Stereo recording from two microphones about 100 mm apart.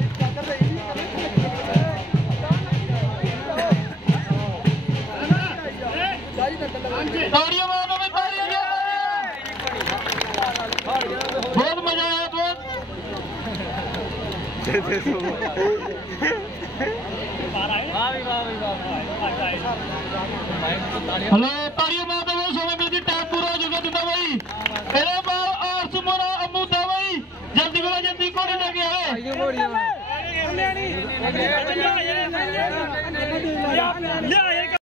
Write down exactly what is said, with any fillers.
बहुत मजा आया बहुत हेलो तालियां मारते हुए सोने मिल की टाइम पूरा हो चुका दिता भाई अरे बाल और सुमोरा अम्मू था भाई जल्दी बोला जल्दी कोने लेके आए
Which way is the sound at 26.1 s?
40° left (ahead or behind).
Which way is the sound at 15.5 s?
25° left (ahead or behind).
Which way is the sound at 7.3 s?
45° left (ahead or behind).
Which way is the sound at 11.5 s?
45° left (ahead or behind).